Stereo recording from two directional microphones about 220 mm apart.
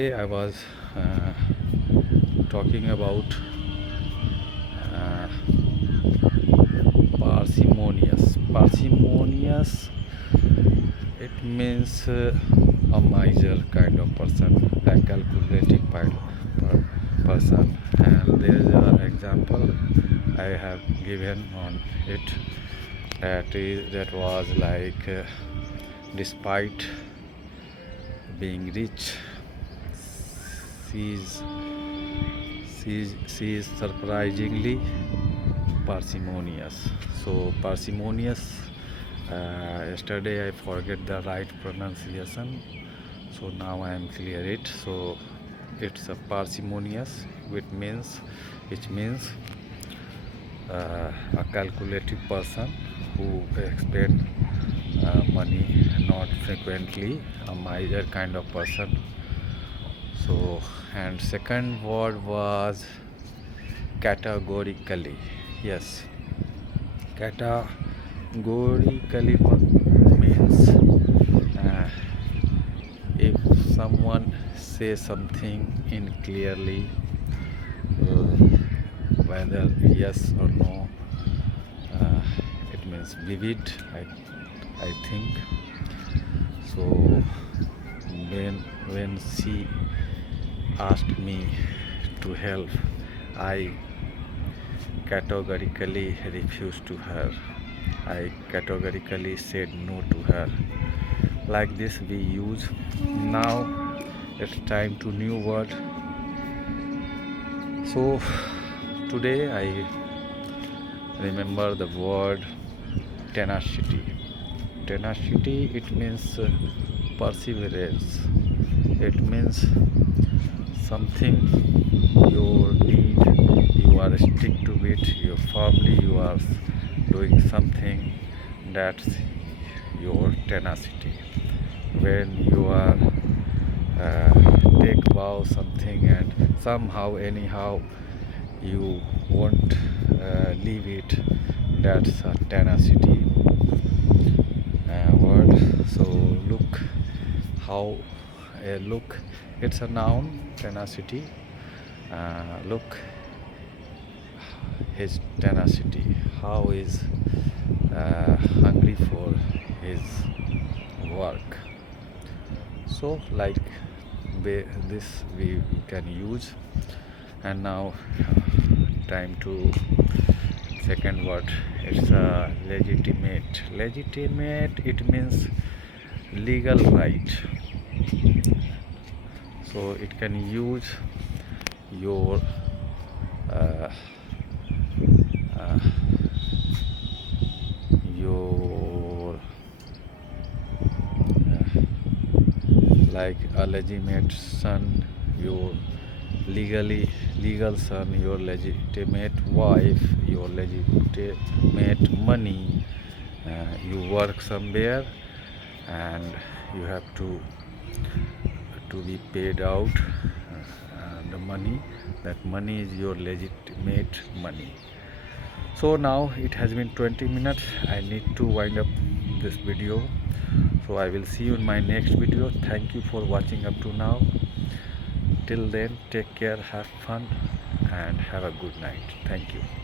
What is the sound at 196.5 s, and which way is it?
Speech, centre (ahead or behind).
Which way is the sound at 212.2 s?
5° right (ahead or behind).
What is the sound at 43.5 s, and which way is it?
Speech, centre (ahead or behind).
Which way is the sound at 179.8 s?
5° right (ahead or behind).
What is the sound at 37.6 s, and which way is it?
Speech, centre (ahead or behind).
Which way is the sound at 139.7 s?
Centre (ahead or behind).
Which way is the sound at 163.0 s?
Centre (ahead or behind).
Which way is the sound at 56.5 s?
10° right (ahead or behind).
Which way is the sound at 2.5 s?
5° right (ahead or behind).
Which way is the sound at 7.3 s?
Centre (ahead or behind).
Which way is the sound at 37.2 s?
20° right (ahead or behind).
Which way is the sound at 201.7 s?
5° right (ahead or behind).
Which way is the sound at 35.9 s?
5° right (ahead or behind).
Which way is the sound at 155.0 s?
Centre (ahead or behind).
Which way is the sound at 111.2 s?
Centre (ahead or behind).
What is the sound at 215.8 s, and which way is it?
Speech, 10° right (ahead or behind).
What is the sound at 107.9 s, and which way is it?
Speech, centre (ahead or behind).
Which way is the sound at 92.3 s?
5° right (ahead or behind).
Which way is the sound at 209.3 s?
10° right (ahead or behind).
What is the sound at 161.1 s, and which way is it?
Speech, 5° right (ahead or behind).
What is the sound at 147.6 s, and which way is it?
Speech, centre (ahead or behind).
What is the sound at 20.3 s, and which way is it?
Speech, 5° right (ahead or behind).